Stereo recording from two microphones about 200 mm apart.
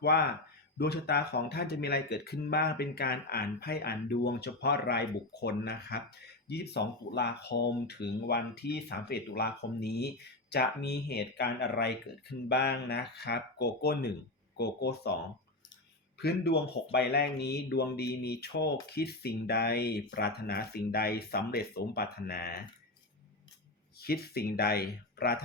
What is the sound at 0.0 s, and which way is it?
Speech, 50° left (ahead or behind).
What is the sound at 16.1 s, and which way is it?
Speech, 55° left (ahead or behind).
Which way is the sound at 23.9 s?
50° left (ahead or behind).